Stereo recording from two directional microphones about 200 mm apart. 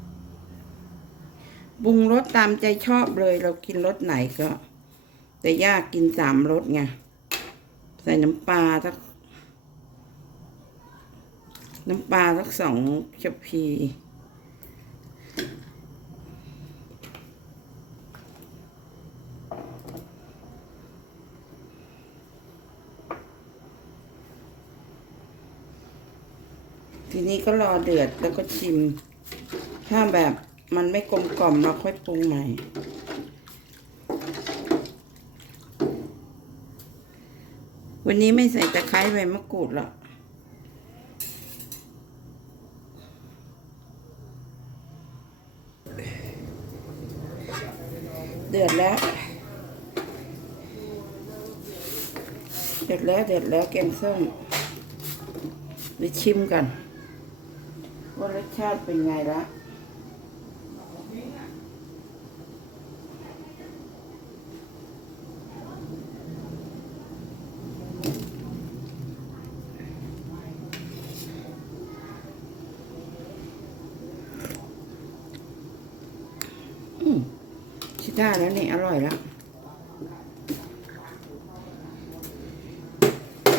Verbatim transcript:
ปรุงรสตามใจชอบเลยเรากินรสไหนก็แต่ย่ากินสามรสไงใส่น้ำปลาสักน้ำปลาสักสองชัพพีทีนี้ก็รอเดือดแล้วก็ชิมถ้าแบบมันไม่กลมกล่อมเราค่อยปรุงใหม่วันนี้ไม่ใส่ตะไคร้ใบมะกรูดหรอกเดือดแล้วเดือดแล้วเดือดแล้วแกงส้มไปชิมกันว่ารสชาติเป็นไงละชิได้แล้วนี่อร่อยแล้ว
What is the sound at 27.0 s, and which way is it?
Speech, 55° right (ahead or behind).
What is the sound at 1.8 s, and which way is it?
Speech, 55° right (ahead or behind).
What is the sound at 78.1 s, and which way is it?
Speech, 60° right (ahead or behind).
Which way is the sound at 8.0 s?
60° right (ahead or behind).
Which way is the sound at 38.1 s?
55° right (ahead or behind).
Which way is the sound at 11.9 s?
60° right (ahead or behind).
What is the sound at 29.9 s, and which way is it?
Speech, 55° right (ahead or behind).